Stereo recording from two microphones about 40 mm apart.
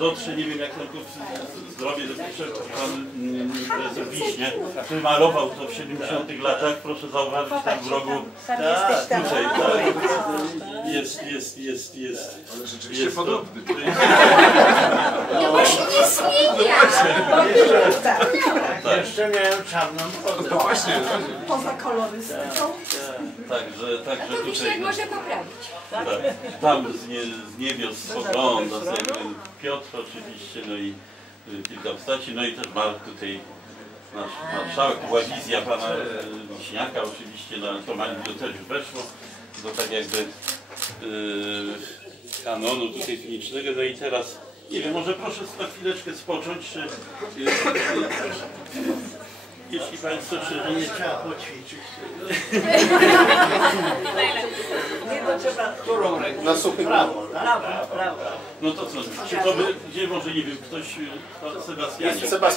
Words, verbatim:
Dotrze, nie wiem jak tylko zrobię, że pan profesor Wiśnie, który malował to w siedemdziesiątych latach, proszę zauważyć tam w rogu, tak, tutaj, tak, jest, jest, jest, jest. Ale rzeczywiście jest podobny. To, no właśnie nie zmienia. Jeszcze, tak, tak. Jeszcze miałem czarną wodę. No właśnie. Poza kolorystyką. Także, także tutaj. To może poprawić. Tak. Tam z, nie, z niebios spogląda Piotr oczywiście, no i kilka postaci, no i też ma tutaj nasz marszałek, to była wizja pana Wiśniaka oczywiście, no to Manifio też weszło do tak jakby yy, kanonu tutaj klinicznego, no i teraz, nie wiem, może proszę na chwileczkę spocząć, czy yy, yy, jeśli państwo, czy nie trzeba poćwiczyć. Nie, to trzeba którą rękę? Na suchym prawo, prawo, prawo. No to co, czy to by, gdzie może, nie wiem, ktoś, Sebastianie?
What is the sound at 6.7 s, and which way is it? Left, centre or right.
A man's voice, centre.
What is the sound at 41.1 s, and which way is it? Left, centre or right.
A man's voice, centre.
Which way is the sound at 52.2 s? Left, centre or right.
Centre.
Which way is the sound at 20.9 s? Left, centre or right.
Centre.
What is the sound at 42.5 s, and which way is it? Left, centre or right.
A man's voice, centre.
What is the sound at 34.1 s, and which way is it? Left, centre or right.
A man's voice, centre.